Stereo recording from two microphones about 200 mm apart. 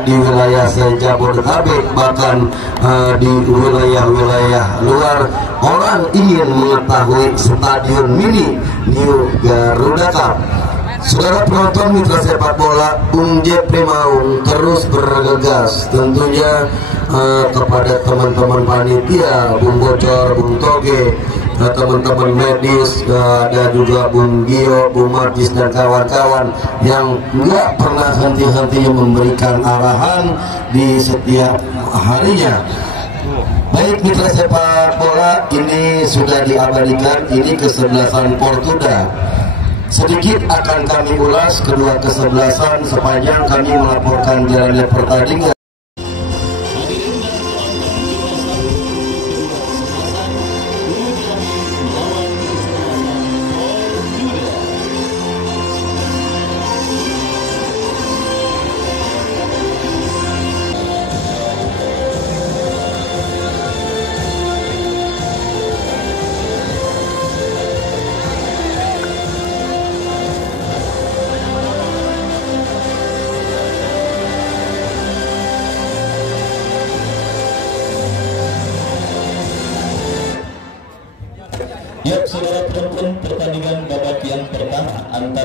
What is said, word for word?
di wilayah Jabodetabek, bahkan uh, di wilayah-wilayah luar, orang ingin mengetahui Stadion Mini New Garuda Cup. Saudara penonton mitra sepak bola, Bung Jepri Maung terus bergegas tentunya uh, kepada teman-teman panitia, Bung Bocor, Bung Toge, uh, teman-teman medis, uh, ada juga Bung Gio, Bung Martis dan kawan-kawan yang nggak pernah henti-hentinya memberikan arahan di setiap harinya. Baik mitra sepak bola, ini sudah diabadikan, ini kesebelasan Portuda. Sedikit akan kami ulas kedua kesebelasan sepanjang kami melaporkan jalannya pertandingan. Ya, saudara penonton, pertandingan babak yang pertama antara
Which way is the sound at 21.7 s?
50° right (ahead or behind).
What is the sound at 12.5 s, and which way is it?
A man's voice, 55° right (ahead or behind).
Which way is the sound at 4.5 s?
60° right (ahead or behind).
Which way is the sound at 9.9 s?
55° right (ahead or behind).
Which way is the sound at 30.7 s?
35° right (ahead or behind).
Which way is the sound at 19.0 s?
50° right (ahead or behind).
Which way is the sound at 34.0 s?
20° right (ahead or behind).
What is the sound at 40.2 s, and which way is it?
A man's voice, 25° right (ahead or behind).